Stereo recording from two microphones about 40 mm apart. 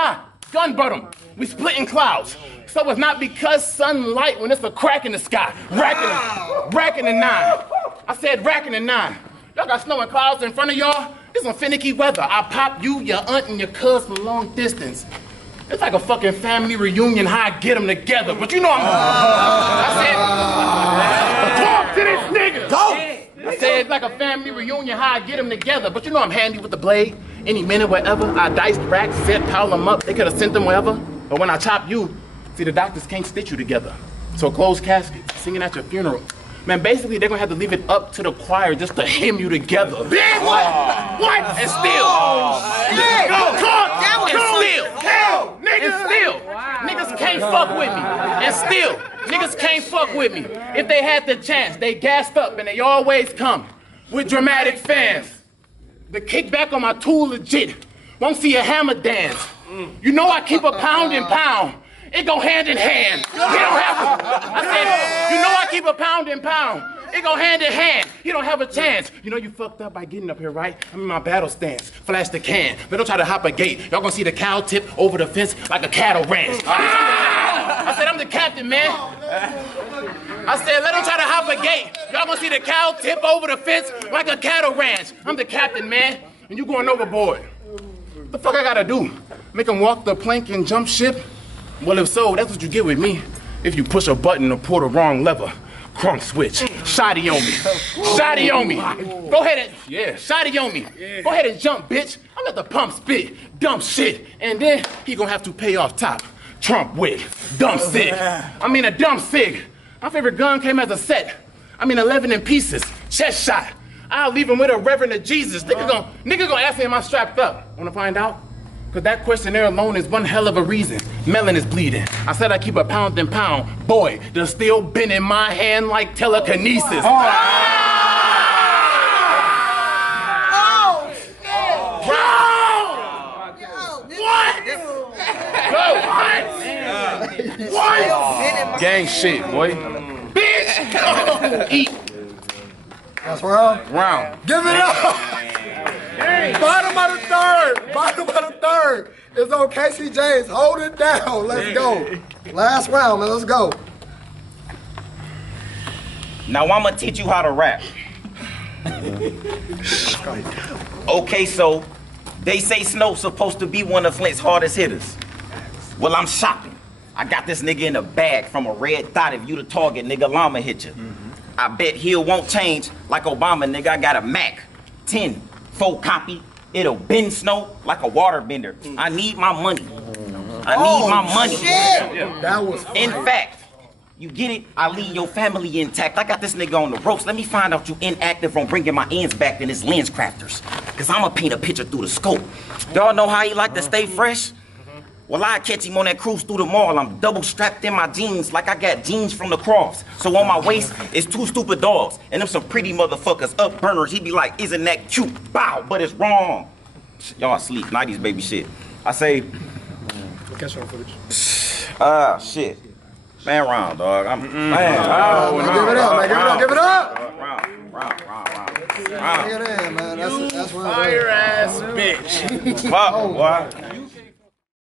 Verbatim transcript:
Ah, gun bottom. We split in clouds. So it's not because sunlight when it's a crack in the sky. Racking, racking the nine. I said racking the nine. Y'all got snow and clouds in front of y'all. It's some finicky weather. I pop you, your aunt, and your cuz from long distance. It's like a fucking family reunion, how I get them together. But you know I'm... I said... Talk to this nigga! Go! I said it's like a family reunion, how I get them together. But you know I'm handy with the blade. Any minute, wherever. I diced racks, set, pile them up. They could have sent them wherever. But when I chop you, see, the doctors can't stitch you together. So a closed casket, singing at your funeral. Man, basically, they're gonna have to leave it up to the choir just to hem you together. Bitch! What? What? And still. Oh, hey, go, talk, and still. Hell, niggas, and still. Wow. Niggas can't fuck with me. And still, niggas can't fuck with me. If they had the chance, they gassed up, and they always come with dramatic fans. The kickback on my tool legit. Won't see a hammer dance. You know I keep a pound and pound. It go hand in hand. You don't have to. I said, you know I keep a pound and pound. It go hand in hand. You don't have a chance. You know you fucked up by getting up here, right? I'm in my battle stance. Flash the can. But don't try to hop a gate. Y'all gonna see the cow tip over the fence like a cattle ranch. I said, I'm the captain, man. I said, let them try to hop a gate. Y'all gonna see the cow tip over the fence like a cattle ranch. I'm the captain, man. And you going overboard. What the fuck I gotta do? Make them walk the plank and jump ship? Well, if so, that's what you get with me. If you push a button or pull the wrong lever, crunk switch, shotty on me, shotty on me. Go ahead and, yeah, shotty on me. Go ahead and jump, bitch. I'm at the pump spit, dump shit. And then he gonna have to pay off top. Trump wig, dumb sig. I mean a dumb sig. My favorite gun came as a set. I mean eleven in pieces, chest shot. I'll leave him with a reverend of Jesus. Nigga gonna, nigga gonna ask me am I strapped up? Wanna find out? Cause that questionnaire alone is one hell of a reason. Melon is bleeding. I said I keep a pound and pound. Boy, the steel been in my hand like telekinesis. Oh, oh shit! Bro! What? What? Gang shit, boy. Bitch! Eat. That's round. Round. Give it up! Bottom of the third, bottom of the third. It's on K C James. Hold it down. Let's go. Last round, man. Let's go. Now I'm gonna teach you how to rap. Okay, so they say Snow's supposed to be one of Flint's hardest hitters. Well, I'm shopping. I got this nigga in a bag from a red dot. If you the target, nigga, llama hit you. Mm-hmm. I bet Hill won't change like Obama, nigga. I got a Mac ten. Full copy, it'll bend snow like a water bender. I need my money. I need oh, my money. Shit. That was funny. In fact, you get it? I leave your family intact. I got this nigga on the ropes. Let me find out you inactive on bringing my ends back than his lens crafters. Cause I'ma paint a picture through the scope. Y'all know how he like to stay fresh? Well, I catch him on that cruise through the mall. I'm double strapped in my jeans like I got jeans from the Crofts. So on my waist is two stupid dogs and them some pretty motherfuckers up burners. He be like, isn't that cute? Bow, but it's wrong. Y'all sleep, nineties baby shit. I say, catch on footage. Ah, shit. Man, round, dog. I'm, mm-hmm. man, oh, man, give it up, man. Give it up, give it up. Round, round, round, round. round. Get it in, man. That's, that's fire ass bitch. Fuck, boy.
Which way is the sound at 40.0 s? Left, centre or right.
Right.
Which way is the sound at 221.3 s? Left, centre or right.
Right.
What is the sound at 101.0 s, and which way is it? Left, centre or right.
A man's voice, centre.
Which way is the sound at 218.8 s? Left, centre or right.
Left.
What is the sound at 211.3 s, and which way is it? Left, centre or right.
A man's voice, centre.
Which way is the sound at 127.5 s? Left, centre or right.
Left.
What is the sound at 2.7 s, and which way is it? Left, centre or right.
Speech, centre.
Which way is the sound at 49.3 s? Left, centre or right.
Centre.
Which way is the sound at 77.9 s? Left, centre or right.
Centre.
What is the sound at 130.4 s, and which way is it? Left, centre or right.
Music, left.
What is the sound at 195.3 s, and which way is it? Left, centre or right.
A man's voice, left.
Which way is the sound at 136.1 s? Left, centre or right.
Right.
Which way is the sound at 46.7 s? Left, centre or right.
Centre.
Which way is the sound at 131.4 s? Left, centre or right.
Left.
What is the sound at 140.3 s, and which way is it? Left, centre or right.
Chuckle, right.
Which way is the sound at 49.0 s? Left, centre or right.
Centre.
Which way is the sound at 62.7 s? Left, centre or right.
Right.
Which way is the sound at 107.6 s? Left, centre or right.
Centre.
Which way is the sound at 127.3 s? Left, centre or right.
Centre.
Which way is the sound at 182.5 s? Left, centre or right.
Centre.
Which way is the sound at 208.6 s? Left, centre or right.
Left.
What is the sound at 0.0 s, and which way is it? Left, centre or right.
Speech, centre.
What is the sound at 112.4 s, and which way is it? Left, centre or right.
Speech, centre.